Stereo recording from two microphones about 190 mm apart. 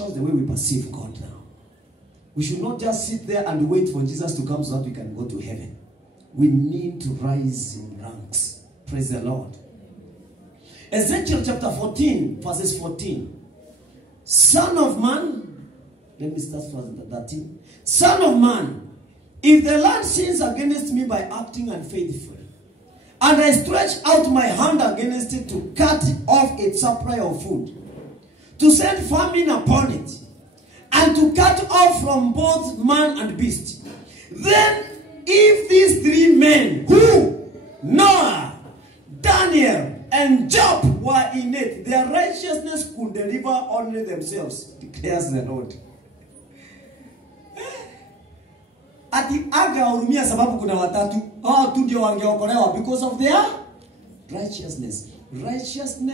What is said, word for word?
That's the way we perceive God now. We should not just sit there and wait for Jesus to come so that we can go to heaven. We need to rise in ranks. Praise the Lord. Ezekiel chapter fourteen, verses fourteen. Son of man, let me start from thirteen. Son of man, if the land sins against me by acting unfaithfully, and I stretch out my hand against it to cut off its supply of food, to send famine upon it, and to cut off from both man and beast, then if these three men, who? Noah, Daniel, and Job were in it, their righteousness could deliver only themselves, declares the Lord. Ati aga urumia sababu kuna watatu. Hao tu ndio wangeokolewa because of their righteousness. Righteousness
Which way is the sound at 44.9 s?
35° right (ahead or behind).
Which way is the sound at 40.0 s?
35° right (ahead or behind).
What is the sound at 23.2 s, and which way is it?
A man's voice, 35° right (ahead or behind).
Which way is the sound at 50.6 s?
35° right (ahead or behind).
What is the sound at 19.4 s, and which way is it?
A woman's voice, 35° right (ahead or behind).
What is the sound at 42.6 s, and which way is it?
A man's voice, 35° right (ahead or behind).